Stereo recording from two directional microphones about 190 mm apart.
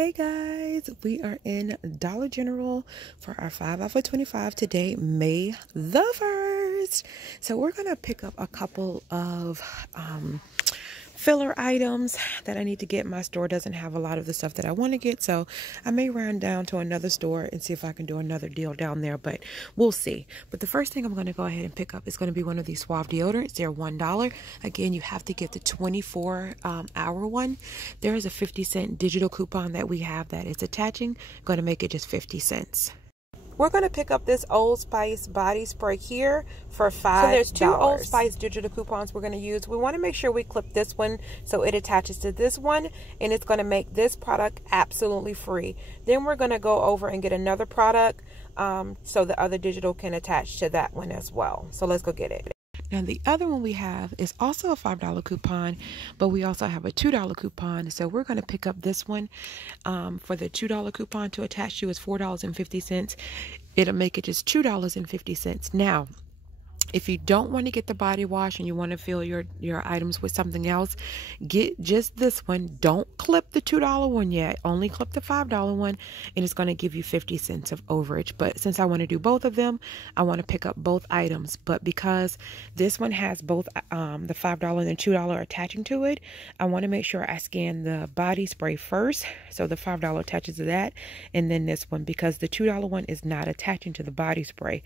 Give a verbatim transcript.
Hey guys, we are in Dollar General for our five off of twenty-five today, May the first. So we're gonna pick up a couple of um filler items that I need to get. My store doesn't have a lot of the stuff that I want to get, so I may run down to another store and see if I can do another deal down there, but we'll see. But the first thing I'm going to go ahead and pick up is going to be one of these Suave deodorants. They're one dollar. Again, you have to get the twenty-four hour one. There is a fifty cent digital coupon that we have that is attaching. I'm going to make it just fifty cents. We're going to pick up this Old Spice body spray here for five dollars. So there's two Old Spice digital coupons we're going to use. We want to make sure we clip this one so it attaches to this one, and it's going to make this product absolutely free. Then we're going to go over and get another product um, so the other digital can attach to that one as well. So let's go get it. Now the other one we have is also a five dollar coupon, but we also have a two dollar coupon. So we're going to pick up this one um, for the two dollar coupon to attach to is four dollars and fifty cents. It'll make it just two dollars and fifty cents. Now, if you don't want to get the body wash and you want to fill your, your items with something else, get just this one. Don't clip the two dollar one yet. Only clip the five dollar one, and it's going to give you fifty cents of overage. But since I want to do both of them, I want to pick up both items. But because this one has both um, the five dollar and the two dollar attaching to it, I want to make sure I scan the body spray first. So the five dollar attaches to that, and then this one, because the two dollar one is not attaching to the body spray.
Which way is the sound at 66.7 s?
30° right (ahead or behind).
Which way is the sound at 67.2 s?
25° right (ahead or behind).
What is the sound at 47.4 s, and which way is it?
Speech, 10° right (ahead or behind).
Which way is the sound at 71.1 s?
20° right (ahead or behind).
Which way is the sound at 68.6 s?
5° right (ahead or behind).